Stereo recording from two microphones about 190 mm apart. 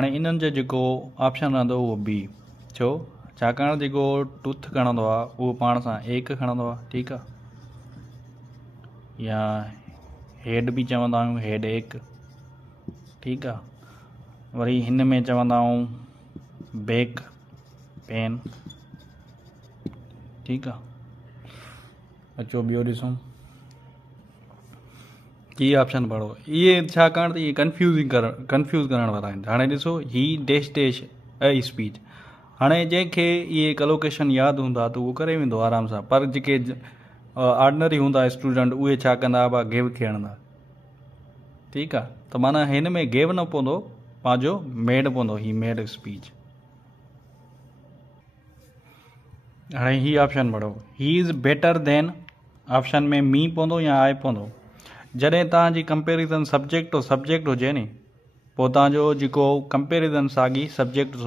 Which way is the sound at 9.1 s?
Centre (ahead or behind).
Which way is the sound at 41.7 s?
10° right (ahead or behind).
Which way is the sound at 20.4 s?
5° left (ahead or behind).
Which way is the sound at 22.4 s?
25° right (ahead or behind).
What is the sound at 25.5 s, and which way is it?
A man's voice, centre (ahead or behind).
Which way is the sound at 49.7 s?
Centre (ahead or behind).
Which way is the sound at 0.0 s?
Centre (ahead or behind).